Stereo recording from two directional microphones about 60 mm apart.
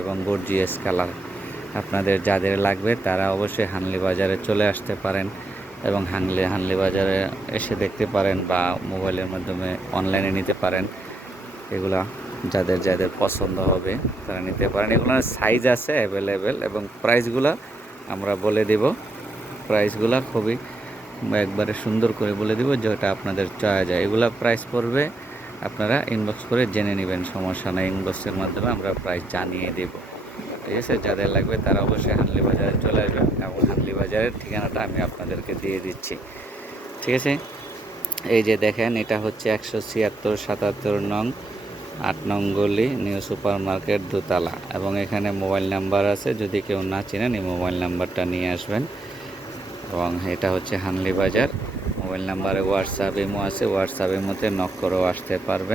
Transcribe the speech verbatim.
এবং gorgeous colour. আপনাদের যাদের লাগবে তারা অবশ্যই হানলি বাজারে চলে আসতে পারেন এবং হানলি হানলি বাজারে এসে দেখতে পারেন বা মোবাইলের মাধ্যমে অনলাইনে নিতে পারেন। এগুলা যাদের যাদের পছন্দ হবে তারা নিতে পারেন। এগুলোর সাইজ আছে অ্যাভেলেবেল এবং প্রাইসগুলো আমরা বলে দেব। প্রাইসগুলো খুবই একবারে সুন্দর করে বলে দেব যেটা আপনাদের চাওয়া যায়। এগুলো প্রাইস পড়বে, আপনারা ইনবক্স করে জেনে নেবেন, সমস্যা নাই। ইনবক্সের মাধ্যমে আমরা প্রাইস জানিয়ে দেব, ঠিক আছে। যাদের লাগবে তারা অবশ্যই হানলি বাজারে চলে আসবেন এবং হানলি বাজারের ঠিকানাটা আমি আপনাদেরকে দিয়ে দিচ্ছি, ঠিক আছে। এই যে দেখেন, এটা হচ্ছে একশো ছিয়াত্তর সাতাত্তর নং আট নং গলি, নিউ সুপার মার্কেট, দোতলা। এবং এখানে মোবাইল নাম্বার আছে, যদি কেউ না চেনেন এই মোবাইল নাম্বারটা নিয়ে আসবেন। এবং এটা হচ্ছে হানলি বাজার। মোবাইল নাম্বারে হোয়াটসঅ্যাপ ইমো আছে, হোয়াটসঅ্যাপ ইমোতে নক করেও আসতে পারবেন।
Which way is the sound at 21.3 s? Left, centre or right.
Left.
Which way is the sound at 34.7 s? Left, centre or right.
Centre.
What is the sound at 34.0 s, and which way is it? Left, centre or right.
Speech, left.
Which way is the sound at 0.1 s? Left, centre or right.
Left.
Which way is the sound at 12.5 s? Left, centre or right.
Left.